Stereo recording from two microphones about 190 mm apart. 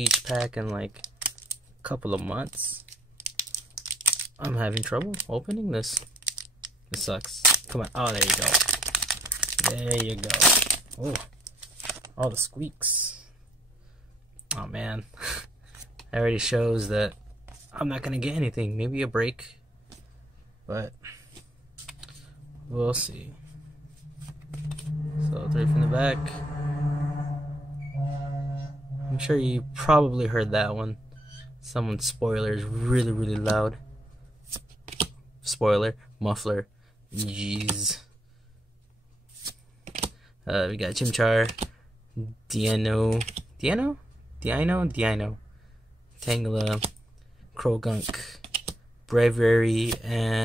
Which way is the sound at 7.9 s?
Centre (ahead or behind).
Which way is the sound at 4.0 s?
10° right (ahead or behind).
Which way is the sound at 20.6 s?
15° right (ahead or behind).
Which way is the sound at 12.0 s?
15° right (ahead or behind).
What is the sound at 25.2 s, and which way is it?
Speech, 5° right (ahead or behind).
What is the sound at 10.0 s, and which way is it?
Speech, centre (ahead or behind).